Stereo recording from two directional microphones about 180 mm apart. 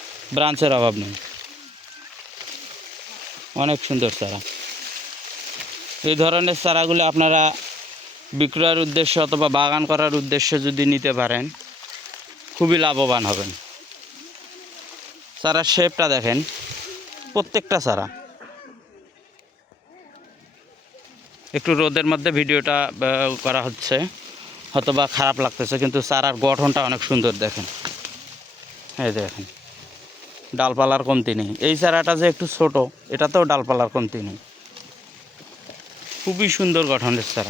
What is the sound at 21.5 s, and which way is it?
A man's voice, centre (ahead or behind).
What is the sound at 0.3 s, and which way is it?
Speech, 30° right (ahead or behind).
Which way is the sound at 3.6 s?
35° right (ahead or behind).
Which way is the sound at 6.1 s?
30° right (ahead or behind).